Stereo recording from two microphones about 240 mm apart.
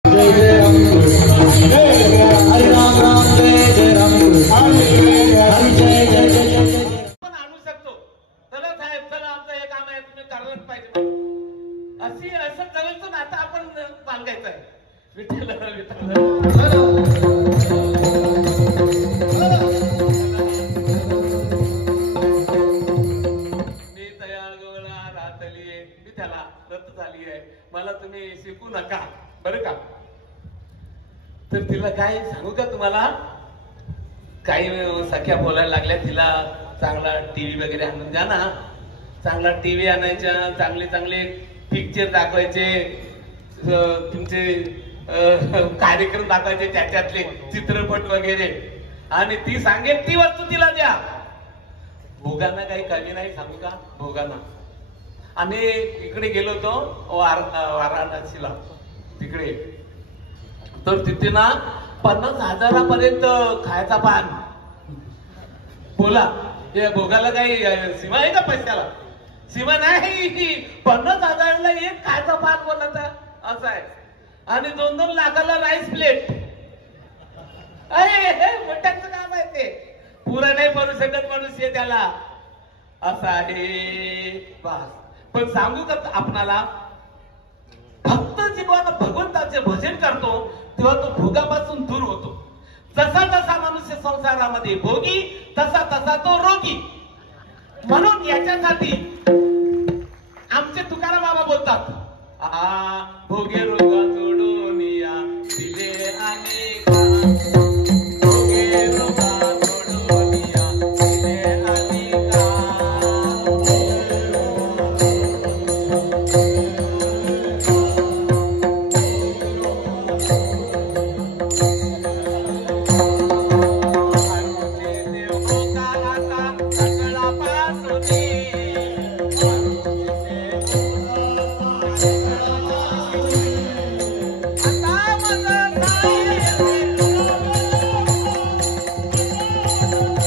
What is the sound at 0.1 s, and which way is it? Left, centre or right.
Music, left.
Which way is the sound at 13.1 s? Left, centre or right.
Right.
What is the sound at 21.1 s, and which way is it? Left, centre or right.
Music, centre.